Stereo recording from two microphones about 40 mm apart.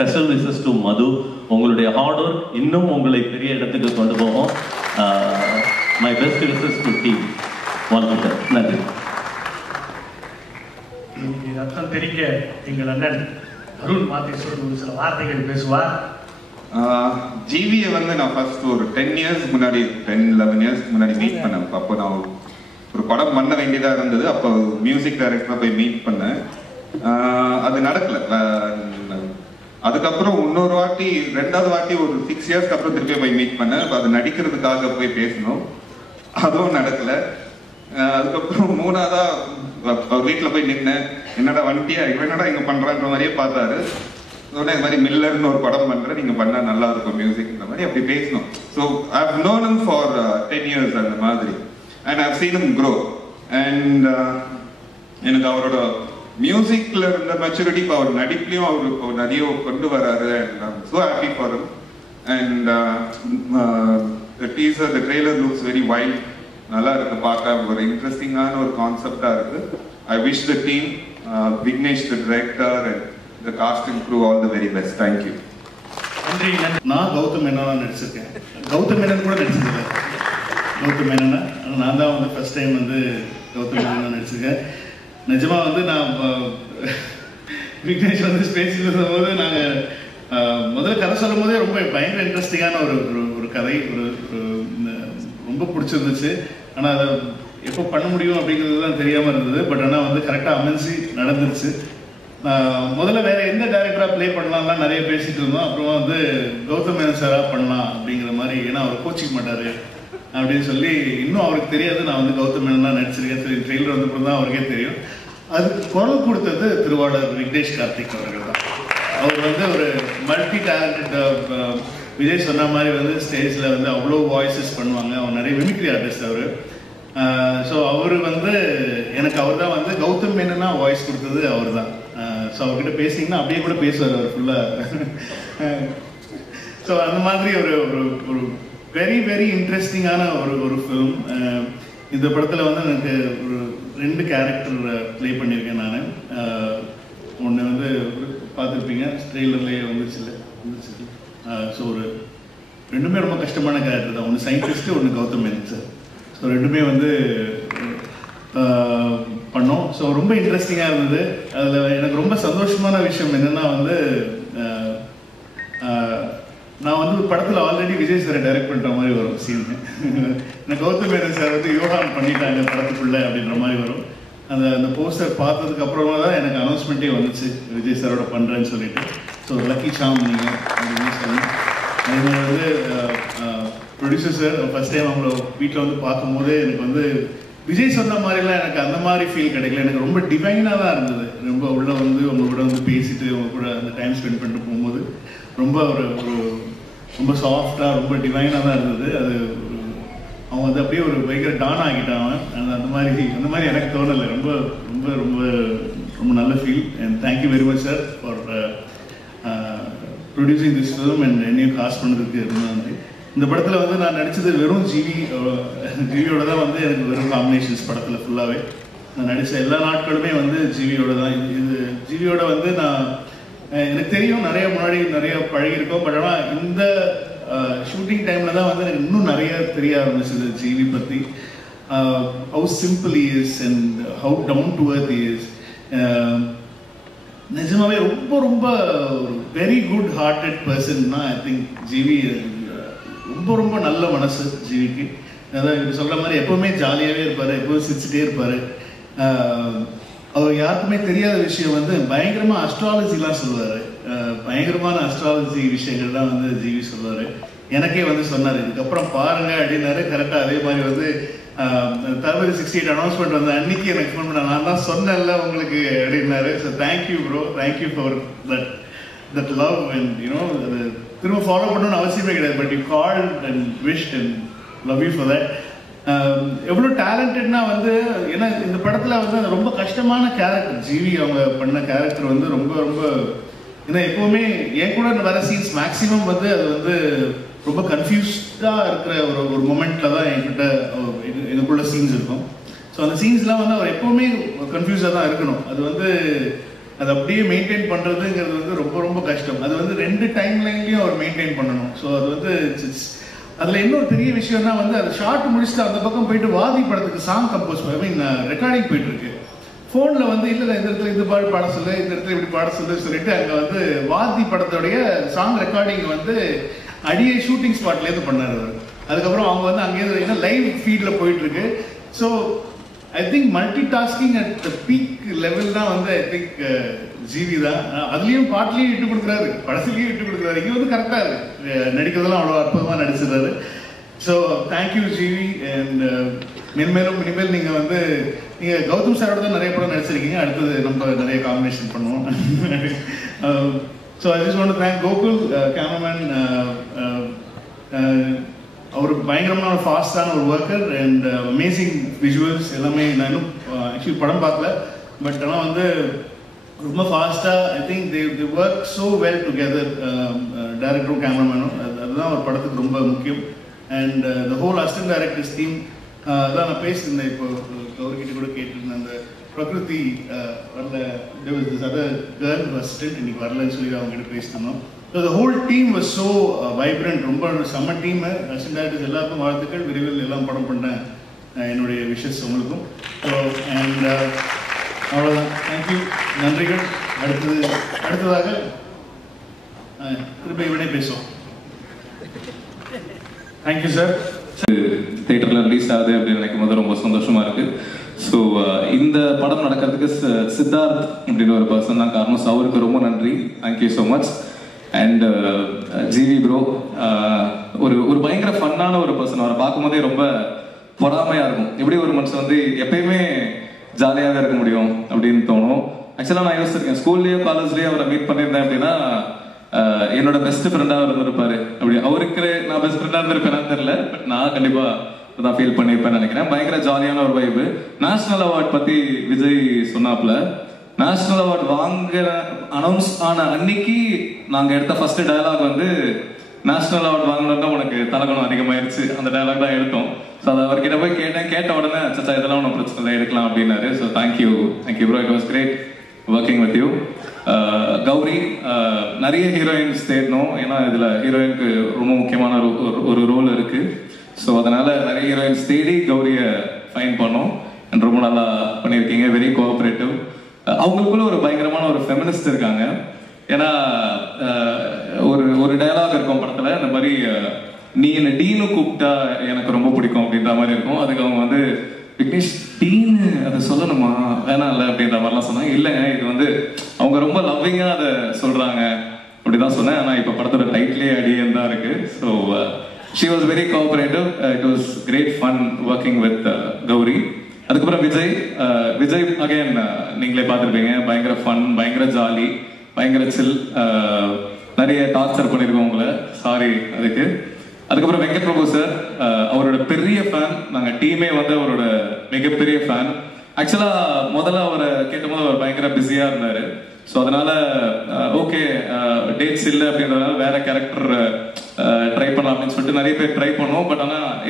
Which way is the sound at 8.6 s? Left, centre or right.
Centre.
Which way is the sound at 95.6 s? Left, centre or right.
Centre.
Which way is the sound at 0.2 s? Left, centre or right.
Centre.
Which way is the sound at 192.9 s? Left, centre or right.
Centre.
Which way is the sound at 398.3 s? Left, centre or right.
Right.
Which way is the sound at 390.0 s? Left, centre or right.
Centre.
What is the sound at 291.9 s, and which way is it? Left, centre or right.
A man's voice, centre.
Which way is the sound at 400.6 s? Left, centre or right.
Right.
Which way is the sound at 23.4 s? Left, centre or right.
Right.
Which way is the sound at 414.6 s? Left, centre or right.
Right.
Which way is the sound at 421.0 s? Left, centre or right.
Right.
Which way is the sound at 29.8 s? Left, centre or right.
Right.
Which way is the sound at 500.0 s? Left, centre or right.
Centre.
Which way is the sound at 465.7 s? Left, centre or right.
Right.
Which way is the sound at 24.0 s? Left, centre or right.
Centre.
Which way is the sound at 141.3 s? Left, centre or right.
Centre.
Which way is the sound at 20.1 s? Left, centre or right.
Right.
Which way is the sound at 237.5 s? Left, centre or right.
Centre.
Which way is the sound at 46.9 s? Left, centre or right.
Centre.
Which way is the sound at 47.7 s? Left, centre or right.
Right.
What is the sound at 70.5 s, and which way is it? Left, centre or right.
A man's voice, right.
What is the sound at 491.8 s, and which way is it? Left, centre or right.
A man's voice, right.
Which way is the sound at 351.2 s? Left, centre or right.
Centre.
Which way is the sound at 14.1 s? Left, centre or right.
Right.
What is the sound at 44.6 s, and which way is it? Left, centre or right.
A man's voice, right.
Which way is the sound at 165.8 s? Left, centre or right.
Centre.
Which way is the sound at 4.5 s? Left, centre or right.
Centre.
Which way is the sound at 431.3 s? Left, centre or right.
Centre.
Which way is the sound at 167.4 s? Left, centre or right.
Centre.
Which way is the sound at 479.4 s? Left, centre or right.
Right.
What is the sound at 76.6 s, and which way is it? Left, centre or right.
A man's voice, centre.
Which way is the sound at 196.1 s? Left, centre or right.
Centre.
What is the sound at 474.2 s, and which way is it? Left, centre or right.
A man's voice, right.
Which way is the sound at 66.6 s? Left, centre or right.
Right.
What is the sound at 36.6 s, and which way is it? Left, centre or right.
A man's voice, right.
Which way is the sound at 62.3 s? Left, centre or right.
Right.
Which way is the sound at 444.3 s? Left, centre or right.
Right.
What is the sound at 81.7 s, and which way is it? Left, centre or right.
A man's voice, centre.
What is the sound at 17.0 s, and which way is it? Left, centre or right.
A man's voice, centre.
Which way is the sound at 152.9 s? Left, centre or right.
Centre.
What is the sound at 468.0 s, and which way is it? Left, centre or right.
A man's voice, right.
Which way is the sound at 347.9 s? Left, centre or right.
Centre.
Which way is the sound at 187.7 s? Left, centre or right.
Centre.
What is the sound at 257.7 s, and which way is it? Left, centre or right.
A man's voice, centre.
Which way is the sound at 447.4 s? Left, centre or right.
Right.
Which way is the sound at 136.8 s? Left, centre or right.
Centre.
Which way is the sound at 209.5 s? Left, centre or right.
Centre.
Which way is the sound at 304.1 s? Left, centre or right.
Centre.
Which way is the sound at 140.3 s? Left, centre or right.
Centre.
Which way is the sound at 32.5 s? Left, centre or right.
Right.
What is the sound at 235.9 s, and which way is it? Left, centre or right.
A man's voice, centre.